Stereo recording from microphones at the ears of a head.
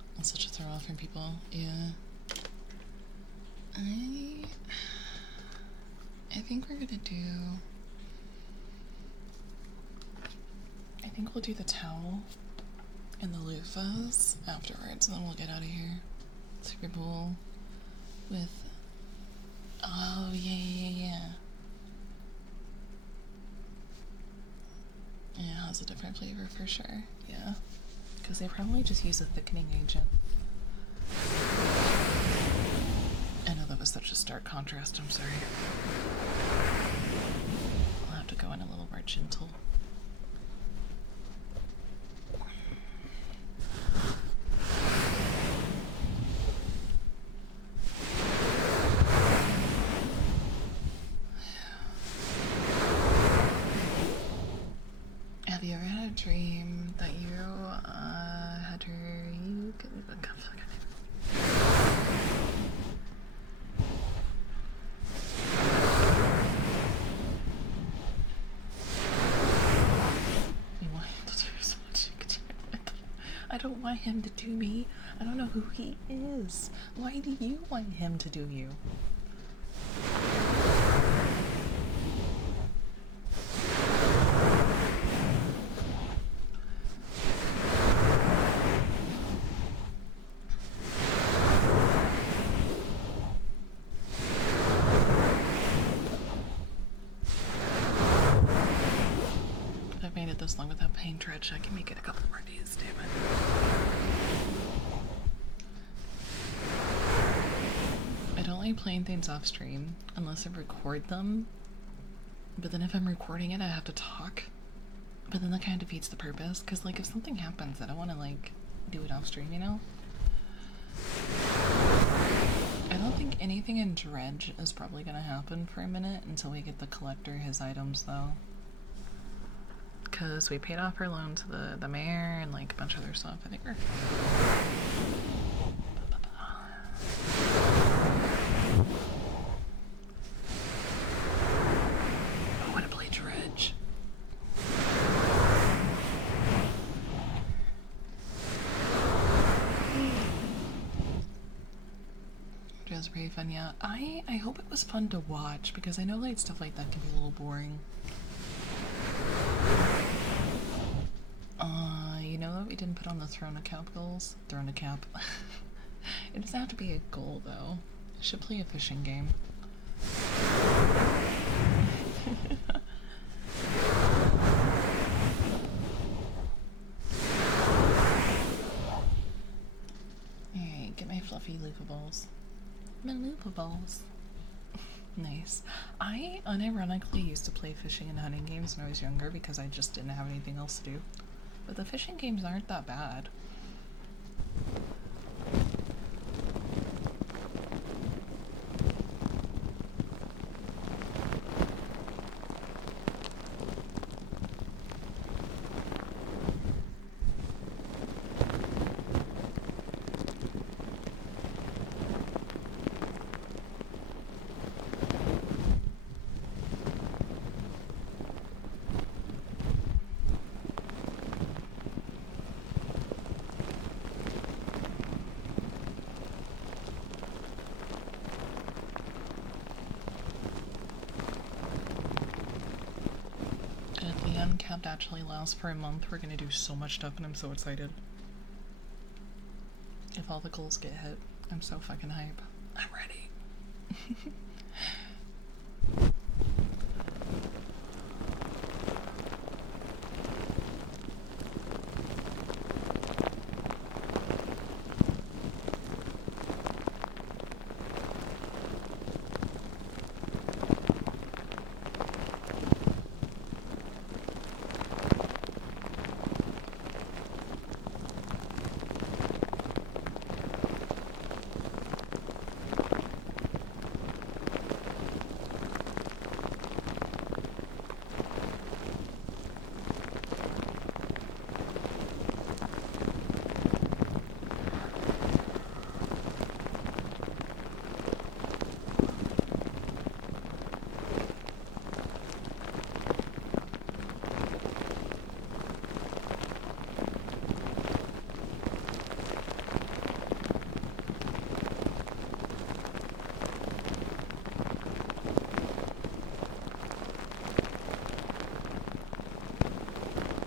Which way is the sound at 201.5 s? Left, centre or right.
Left.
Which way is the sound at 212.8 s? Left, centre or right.
Left.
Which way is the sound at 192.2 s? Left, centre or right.
Centre.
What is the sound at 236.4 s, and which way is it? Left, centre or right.
Speech, centre.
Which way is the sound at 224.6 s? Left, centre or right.
Right.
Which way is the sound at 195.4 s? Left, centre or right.
Left.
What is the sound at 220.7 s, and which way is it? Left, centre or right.
Rain on surface, right.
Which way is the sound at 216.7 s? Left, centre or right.
Left.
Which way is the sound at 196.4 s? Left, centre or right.
Left.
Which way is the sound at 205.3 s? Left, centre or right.
Left.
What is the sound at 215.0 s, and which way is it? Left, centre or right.
Wind noise, left.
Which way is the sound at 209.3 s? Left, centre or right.
Left.